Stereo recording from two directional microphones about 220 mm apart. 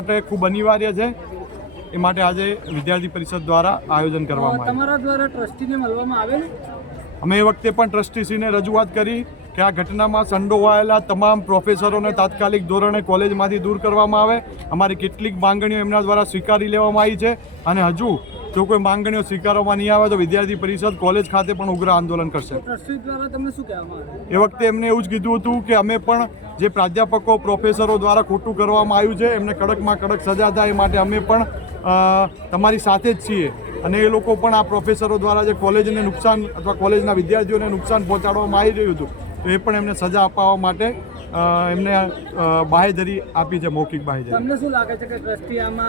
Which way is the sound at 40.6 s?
35° left (ahead or behind).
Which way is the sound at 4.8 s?
35° right (ahead or behind).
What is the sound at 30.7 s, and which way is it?
Speech, 35° left (ahead or behind).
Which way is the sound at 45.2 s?
35° right (ahead or behind).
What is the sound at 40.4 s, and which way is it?
Speech, 10° left (ahead or behind).